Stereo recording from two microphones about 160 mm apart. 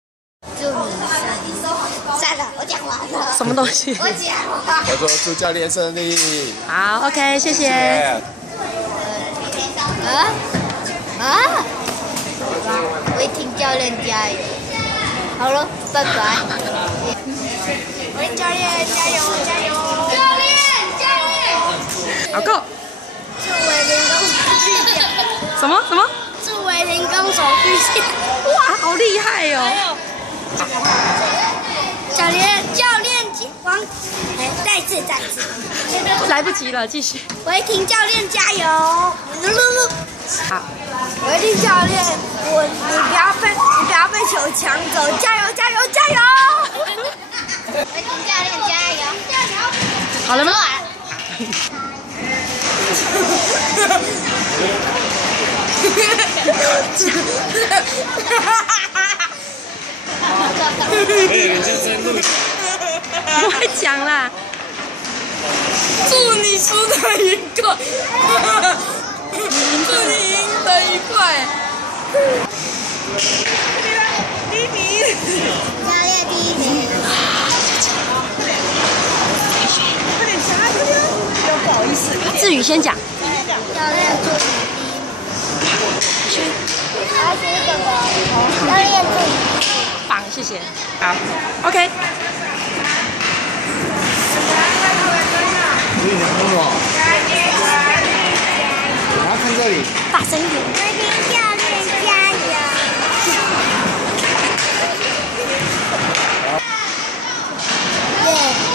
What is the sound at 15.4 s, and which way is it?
Speech, 5° right (ahead or behind).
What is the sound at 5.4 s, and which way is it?
Speech, 25° left (ahead or behind).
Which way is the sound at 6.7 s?
5° left (ahead or behind).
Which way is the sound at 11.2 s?
5° right (ahead or behind).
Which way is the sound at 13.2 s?
5° right (ahead or behind).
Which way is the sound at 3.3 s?
5° left (ahead or behind).